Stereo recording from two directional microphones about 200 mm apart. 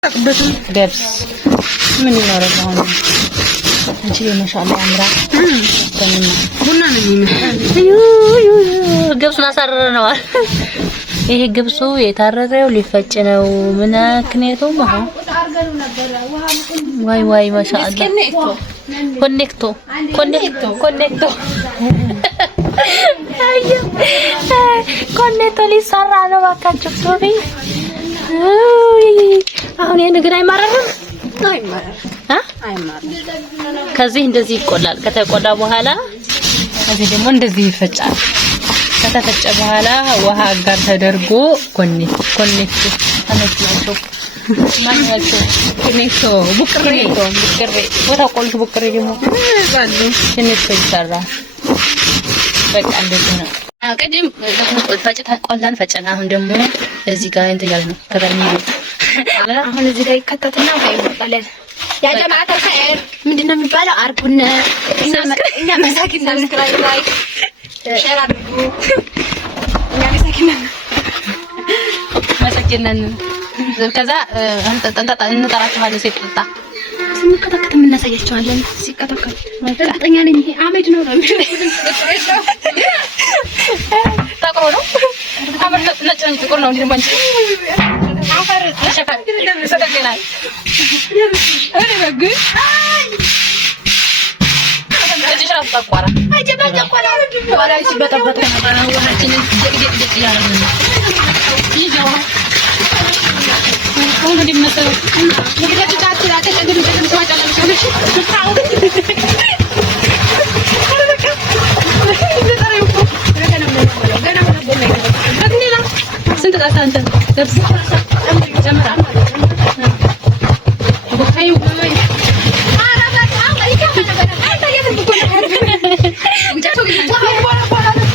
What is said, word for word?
ቤብስ ምን ይኖራል አሁን? አንቺ ማሻአላ አምራ ቡና ነው የሚመስለው። ዩ ዩ ገብሱን አሳረረነዋል። ይሄ ገብሱ የታረረው ሊፈጭ ነው። ምን ምክንያቱም አሁን ዋይ ዋይ ማሻአላ ኮኔክቶ ኮኔክቶ ኮኔክቶ አይ ኮኔክቶ ሊሰራ ነው። ባካችሁ ቶቢ አሁን ይሄ ነገር አይማረርም አይማረር አ አይማረር። ከዚህ እንደዚህ ይቆላል። ከተቆላ በኋላ ከዚህ ደግሞ እንደዚህ ይፈጫል። ከተፈጨ በኋላ ውሃ ጋር ተደርጎ ኮኔክት ኮኔክት ተመስላችሁ ማንያቸው ኮኔክቶ ቡቅሬ ቡቅሬ ወታ ቆልቱ ቡቅሬ ደግሞ ባሉ ትንሽ ይሰራል። በቃ እንደዚህ ነው። አቀደም ፈጭታ ቆላን ፈጨና። አሁን ደግሞ እዚህ ጋር እንትን ያለ ነው ከበርሚሉ አሁን እዚህ ጋር ይከተትና ወይ ይባላል። ያ ጀማዓተ ኸይር ምንድነው የሚባለው? አርጉና እኛ መሳኪን ሰብስክራይብ ላይክ ሼር አድርጉ። እኛ መሳኪን መሳኪን ነን። ከዛ እንጠጣ እንጠራችኋለን። ሲጠጣ ስንከተከተ እናሳያችኋለን። ሲከተከተ እርግጠኛ ነኝ ይሄ አመድ ነው ነው ታቆሮ ነው አመድ ነጭ ነጭ ጥቁር ነው እንዴ ማንቺ አፈር ተሸፋ ሰደገናል እኔ በግ እጅ ራስ ተቋራ አጀባ ተቋራ ወላ ሲበጠበጥ ነበር። ወላችን ደግ ደግ ያለ ነው ይዘው አሁን እንዴ መሰለው ይሄ ታጥራ ተቀግም ተቀም ተዋጫለ ሰለሽ ታው ስንት ጣጣ አንተ ደብስ ጀመራ ወካዩ ወይ አራዳ አማሪካ ፈነገራ አንተ የምን ትቆና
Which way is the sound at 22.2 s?
Centre (ahead or behind).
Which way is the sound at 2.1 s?
Centre (ahead or behind).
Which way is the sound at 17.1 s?
Centre (ahead or behind).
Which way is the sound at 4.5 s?
Centre (ahead or behind).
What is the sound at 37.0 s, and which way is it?
Rub, centre (ahead or behind).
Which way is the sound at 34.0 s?
Centre (ahead or behind).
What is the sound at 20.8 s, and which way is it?
Speech, 15° right (ahead or behind).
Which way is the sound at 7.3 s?
Centre (ahead or behind).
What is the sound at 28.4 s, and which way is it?
Rub, centre (ahead or behind).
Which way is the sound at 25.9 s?
10° right (ahead or behind).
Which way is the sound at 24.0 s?
Centre (ahead or behind).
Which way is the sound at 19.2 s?
Centre (ahead or behind).